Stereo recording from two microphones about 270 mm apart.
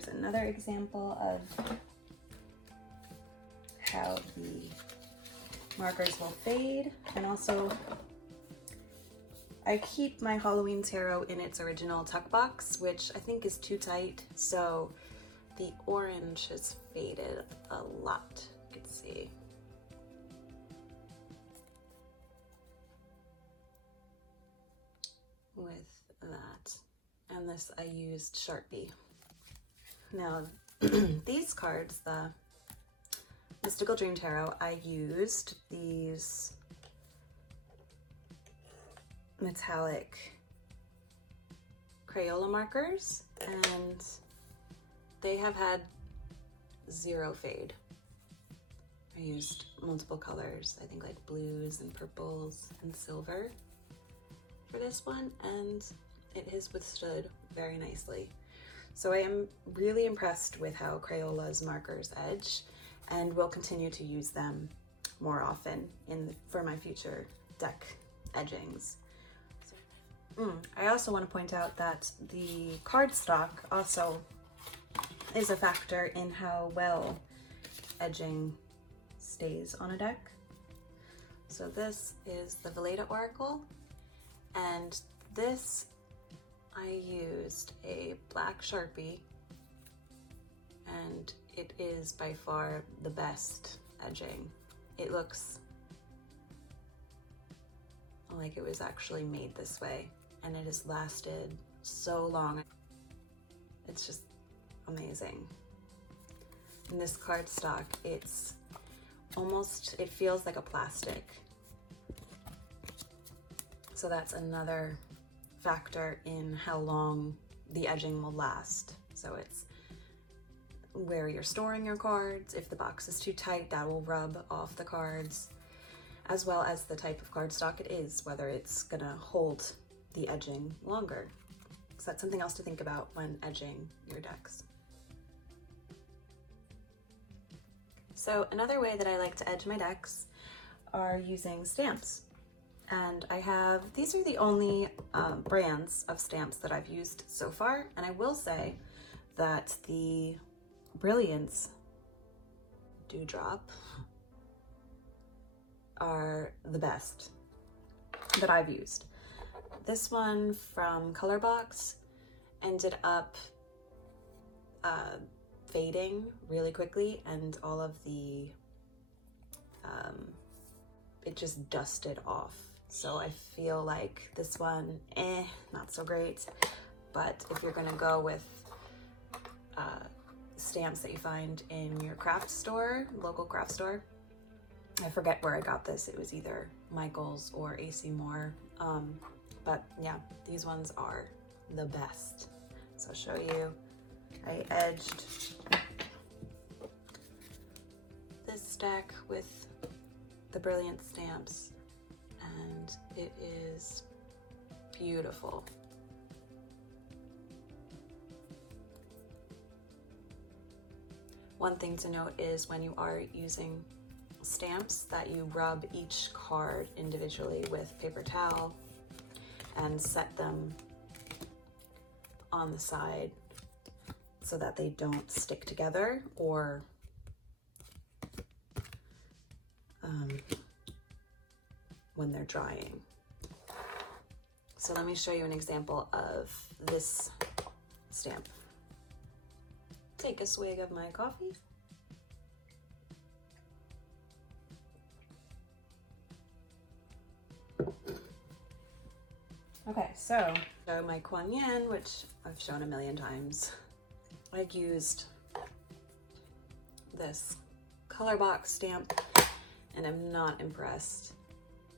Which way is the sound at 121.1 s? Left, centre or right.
Centre.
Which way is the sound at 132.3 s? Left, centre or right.
Centre.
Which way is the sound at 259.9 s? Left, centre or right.
Centre.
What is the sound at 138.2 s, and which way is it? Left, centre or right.
A woman's voice, centre.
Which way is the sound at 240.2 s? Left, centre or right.
Left.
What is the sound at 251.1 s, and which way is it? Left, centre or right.
Speech, centre.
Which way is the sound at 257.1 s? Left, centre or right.
Left.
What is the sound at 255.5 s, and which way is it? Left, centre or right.
Chopping, centre.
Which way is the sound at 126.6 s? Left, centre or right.
Centre.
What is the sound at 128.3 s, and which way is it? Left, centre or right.
A woman's voice, centre.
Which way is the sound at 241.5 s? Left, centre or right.
Centre.